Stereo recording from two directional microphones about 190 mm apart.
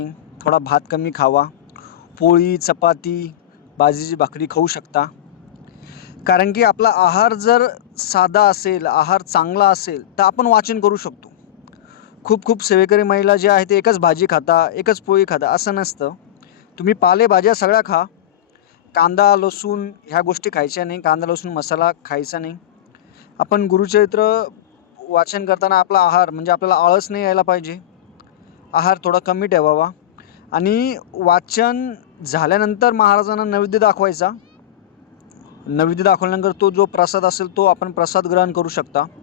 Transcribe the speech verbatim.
थोडा भात कमी खावा, पोळी चपाती बाजरीची भाकरी खाऊ शकता. कारण की आपला आहार जर साधा असेल, आहार चांगला असेल तर आपण वाचन करू शकतो. खूप खूप सेवेकरी महिला जे आहे ते एकच भाजी खाता, एकच पोळी खाता असं नसतं. तुम्ही पालेभाज्या सगळ्या खा. कांदा लसूण ह्या गोष्टी खायच्या नाही, कांदा लसूण मसाला खायचा नाही. आपण गुरुचरित्र वाचन करताना आपला आहार म्हणजे आपल्याला आळस नाही यायला पाहिजे, आहार थोडा कमी ठेवावा. आणि वाचन झाल्यानंतर महाराजांना नैवेद्य दाखवायचा. नैवेद्य दाखवल्यानंतर तो जो प्रसाद असेल तो आपण प्रसाद ग्रहण करू शकता.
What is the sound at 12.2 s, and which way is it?
A man's voice, 55° left (ahead or behind).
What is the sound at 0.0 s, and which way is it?
A man's voice, 55° left (ahead or behind).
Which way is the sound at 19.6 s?
50° left (ahead or behind).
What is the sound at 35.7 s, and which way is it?
Speech, 55° left (ahead or behind).